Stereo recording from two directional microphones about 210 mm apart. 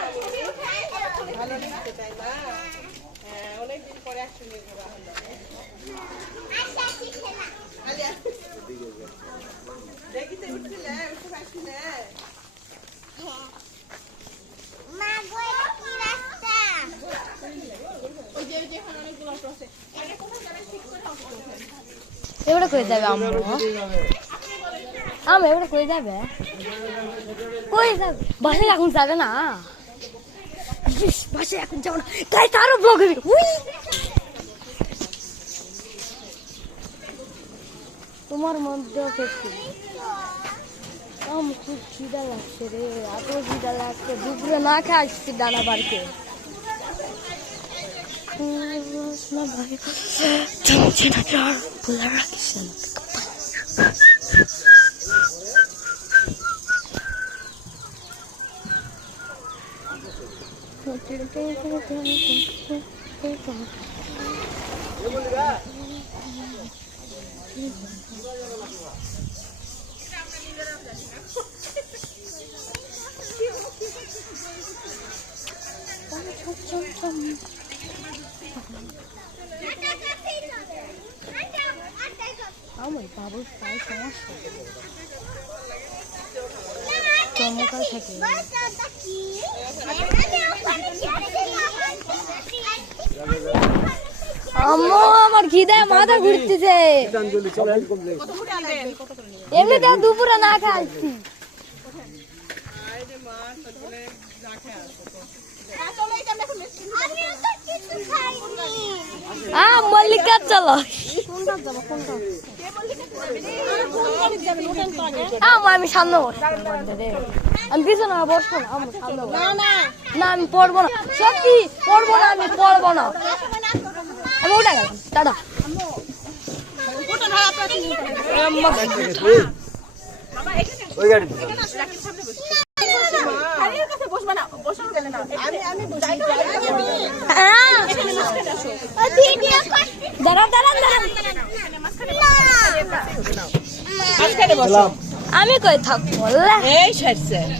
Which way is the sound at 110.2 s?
5° right (ahead or behind).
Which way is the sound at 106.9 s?
20° right (ahead or behind).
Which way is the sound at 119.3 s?
20° right (ahead or behind).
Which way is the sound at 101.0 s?
15° right (ahead or behind).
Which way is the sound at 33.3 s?
20° left (ahead or behind).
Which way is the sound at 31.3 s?
50° left (ahead or behind).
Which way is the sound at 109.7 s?
20° right (ahead or behind).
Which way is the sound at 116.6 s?
20° left (ahead or behind).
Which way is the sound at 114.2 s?
30° right (ahead or behind).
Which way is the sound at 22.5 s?
20° left (ahead or behind).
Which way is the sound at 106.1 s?
20° right (ahead or behind).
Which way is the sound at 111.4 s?
10° left (ahead or behind).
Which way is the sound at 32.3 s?
10° left (ahead or behind).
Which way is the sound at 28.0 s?
35° left (ahead or behind).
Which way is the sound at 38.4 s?
10° right (ahead or behind).